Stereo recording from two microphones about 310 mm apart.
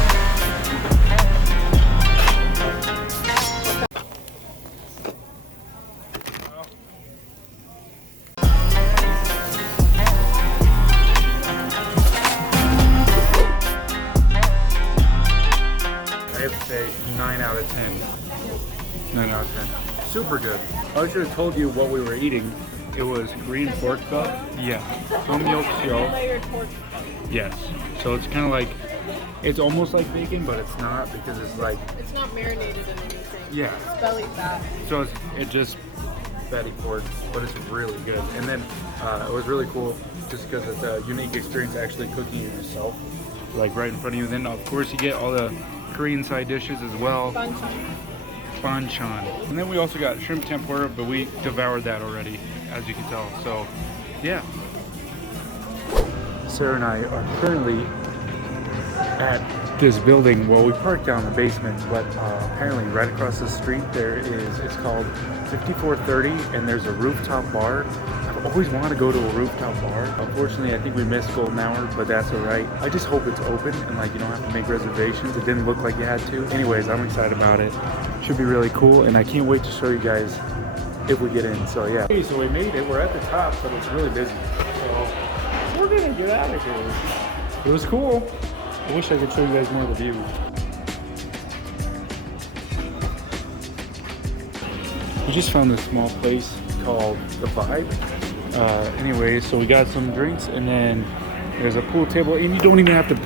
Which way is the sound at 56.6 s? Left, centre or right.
Centre.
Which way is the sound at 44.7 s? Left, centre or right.
Centre.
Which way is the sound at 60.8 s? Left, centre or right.
Centre.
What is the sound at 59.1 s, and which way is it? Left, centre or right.
Speech, centre.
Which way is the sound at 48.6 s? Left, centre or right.
Centre.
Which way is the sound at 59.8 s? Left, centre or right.
Right.